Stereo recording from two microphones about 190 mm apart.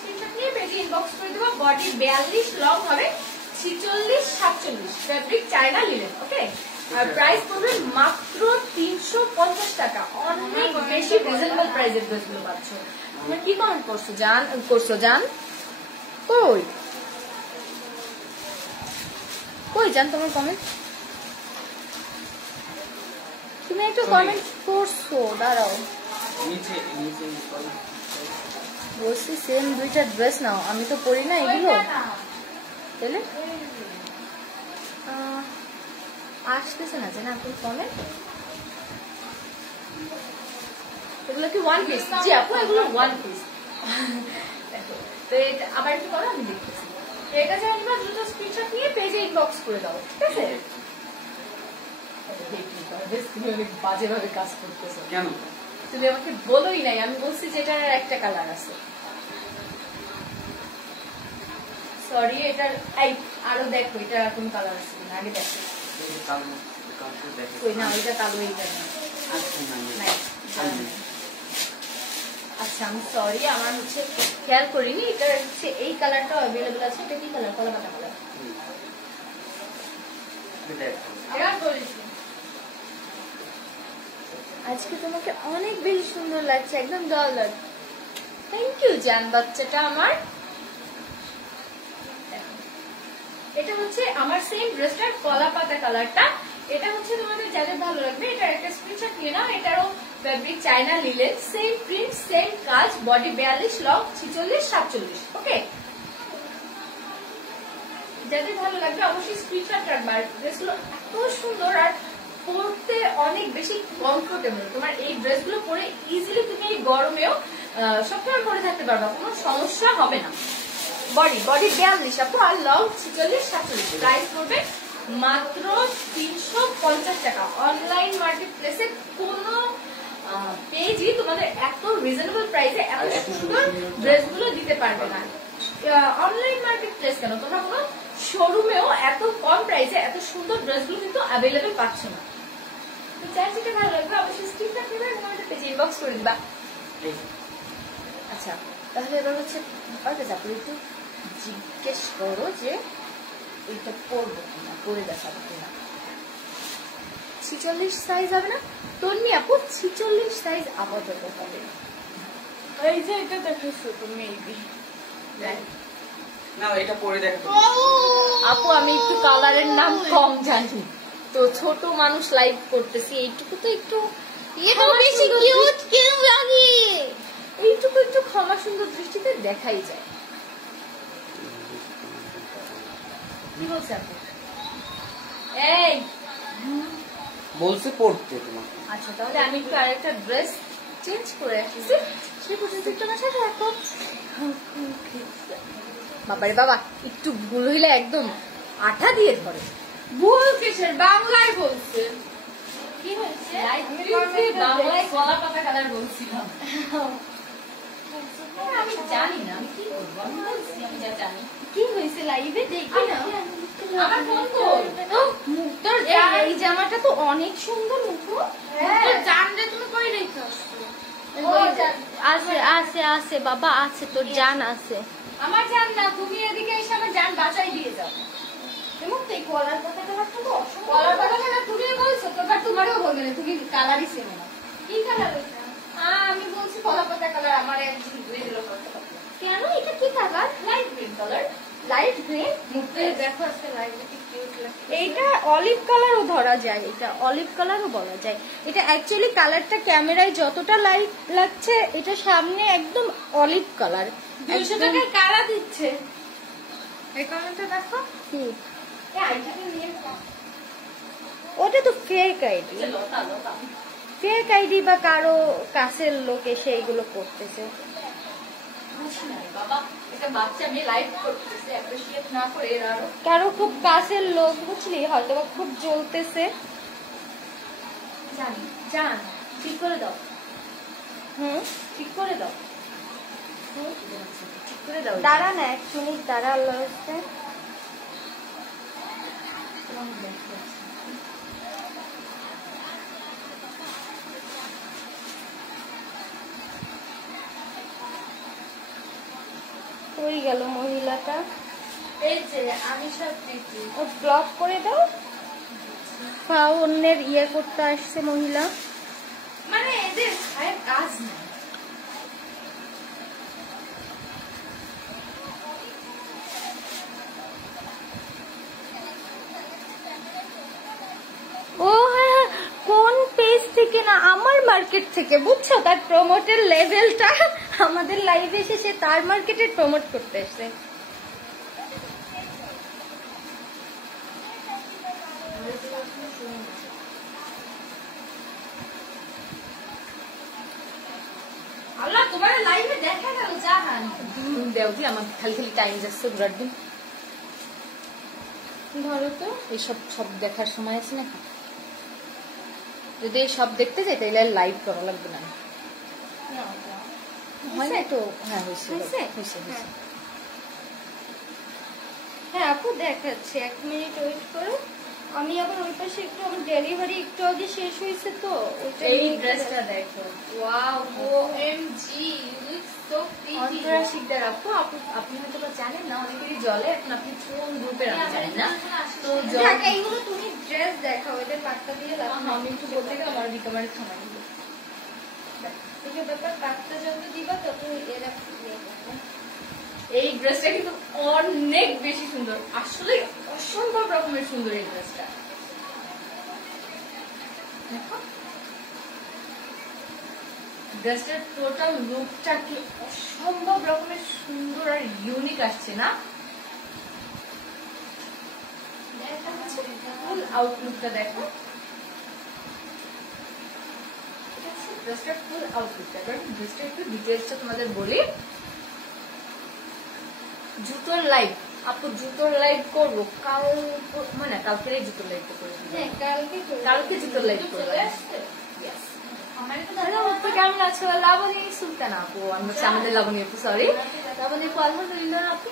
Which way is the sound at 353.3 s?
20° right (ahead or behind).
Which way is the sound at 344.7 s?
15° right (ahead or behind).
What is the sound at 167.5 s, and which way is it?
A woman's voice, 20° right (ahead or behind).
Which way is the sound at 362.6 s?
Centre (ahead or behind).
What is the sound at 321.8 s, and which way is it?
Speech, 5° right (ahead or behind).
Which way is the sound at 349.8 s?
20° right (ahead or behind).